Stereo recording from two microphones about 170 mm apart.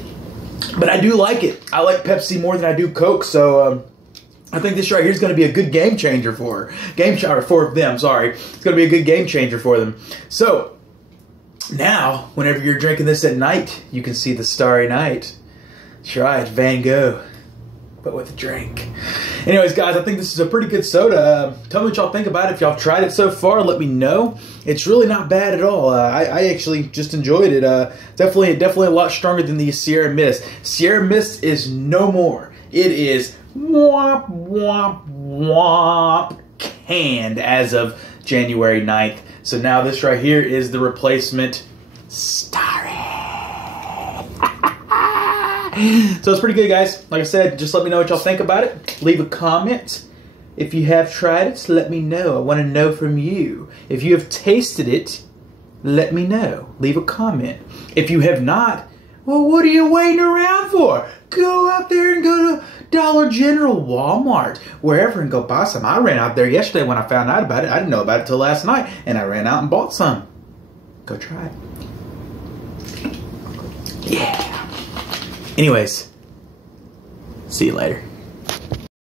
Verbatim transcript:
But I do like it. I like Pepsi more than I do Coke, so um, I think this right here is going to be a good game changer for her. Game changer for them, sorry. It's going to be a good game changer for them. So, now, whenever you're drinking this at night, you can see the starry night. That's right, Van Gogh, but with a drink. Anyways, guys, I think this is a pretty good soda. Uh, tell me what y'all think about it. If y'all tried it so far, let me know. It's really not bad at all. Uh, I, I actually just enjoyed it. Uh, definitely, definitely a lot stronger than the Sierra Mist. Sierra Mist is no more. It is womp, womp, womp canned as of January ninth. So now this right here is the replacement Starry. So it's pretty good, guys. Like I said, just let me know what y'all think about it. Leave a comment. If you have tried it, let me know. I want to know from you. If you have tasted it, let me know. Leave a comment. If you have not, well, what are you waiting around for? Go out there and go to Dollar General, Walmart, wherever, and go buy some. I ran out there yesterday when I found out about it. I didn't know about it till last night, and I ran out and bought some. Go try it. Yeah. Anyways, see you later.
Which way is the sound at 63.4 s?
35° left (ahead or behind).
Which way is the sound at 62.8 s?
30° left (ahead or behind).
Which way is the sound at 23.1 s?
40° left (ahead or behind).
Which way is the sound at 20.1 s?
65° left (ahead or behind).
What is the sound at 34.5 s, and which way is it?
Speech, 35° left (ahead or behind).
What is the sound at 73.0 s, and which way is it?
Bathtub, 40° left (ahead or behind).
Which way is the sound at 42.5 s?
30° left (ahead or behind).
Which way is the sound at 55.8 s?
35° left (ahead or behind).